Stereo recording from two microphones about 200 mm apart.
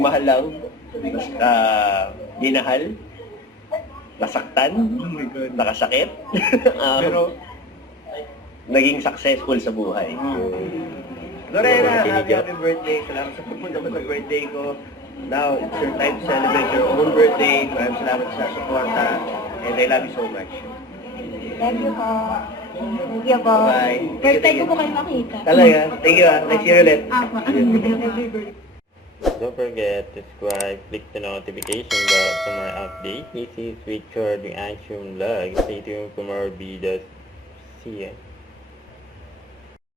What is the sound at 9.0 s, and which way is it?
A man's voice, 15° left (ahead or behind).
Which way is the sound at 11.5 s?
20° left (ahead or behind).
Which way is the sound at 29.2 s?
Centre (ahead or behind).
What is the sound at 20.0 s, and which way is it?
A woman's voice, 20° left (ahead or behind).